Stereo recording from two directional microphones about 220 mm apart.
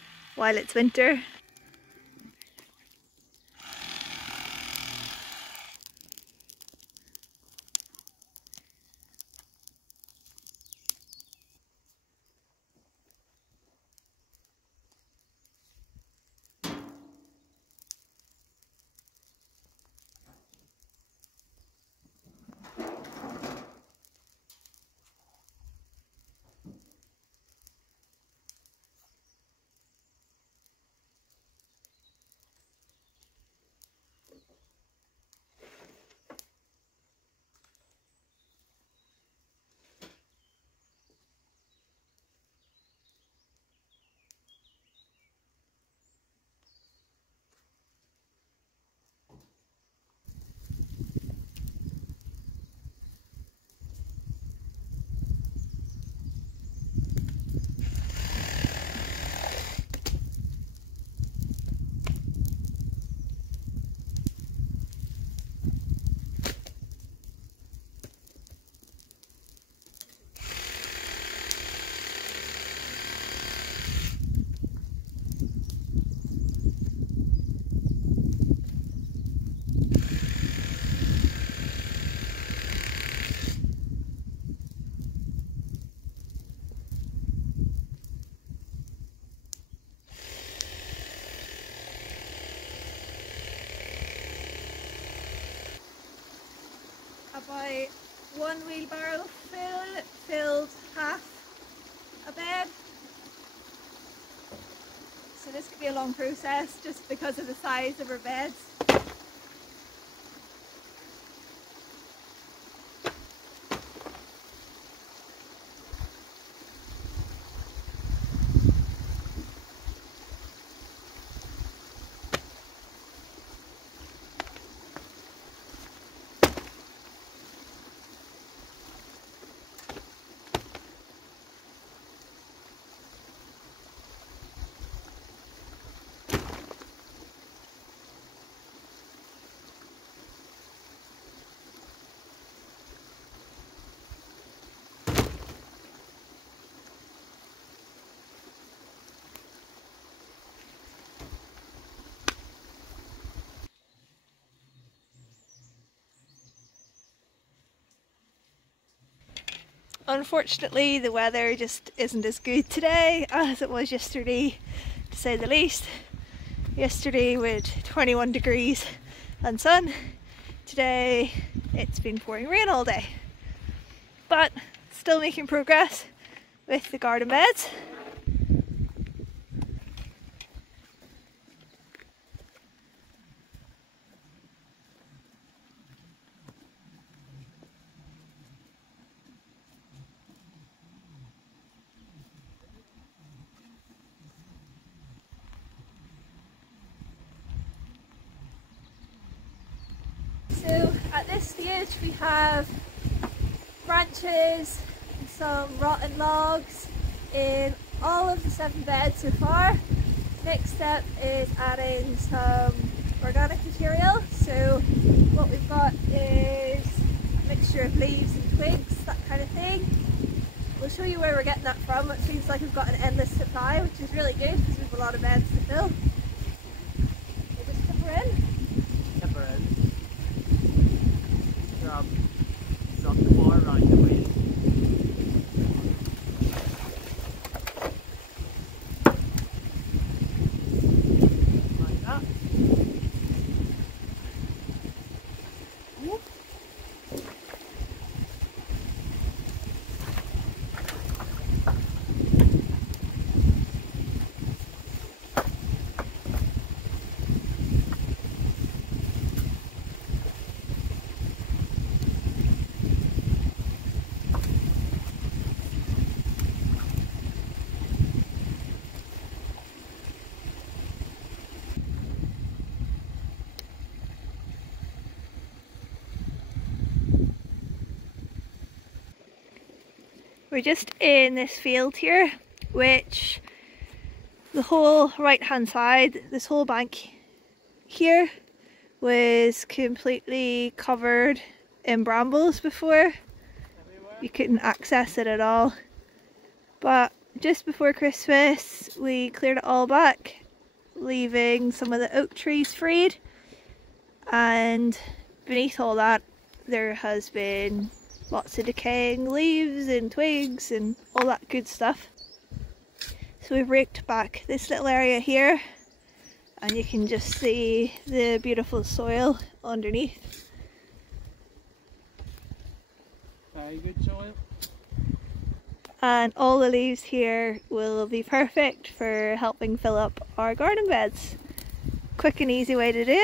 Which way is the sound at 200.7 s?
10° right (ahead or behind).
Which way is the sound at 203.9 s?
15° right (ahead or behind).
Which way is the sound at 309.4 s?
Centre (ahead or behind).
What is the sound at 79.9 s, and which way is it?
Mechanisms, 40° left (ahead or behind).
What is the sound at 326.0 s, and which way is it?
Speech, centre (ahead or behind).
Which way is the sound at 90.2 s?
40° left (ahead or behind).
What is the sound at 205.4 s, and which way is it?
Speech, 10° right (ahead or behind).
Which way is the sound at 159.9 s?
Centre (ahead or behind).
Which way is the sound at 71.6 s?
45° left (ahead or behind).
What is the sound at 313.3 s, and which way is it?
Speech, centre (ahead or behind).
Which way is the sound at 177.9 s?
10° right (ahead or behind).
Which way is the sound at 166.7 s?
Centre (ahead or behind).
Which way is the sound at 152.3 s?
5° right (ahead or behind).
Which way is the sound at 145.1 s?
Centre (ahead or behind).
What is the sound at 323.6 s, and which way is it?
Speech, 25° right (ahead or behind).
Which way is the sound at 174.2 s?
Centre (ahead or behind).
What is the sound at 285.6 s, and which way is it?
Speech, 5° right (ahead or behind).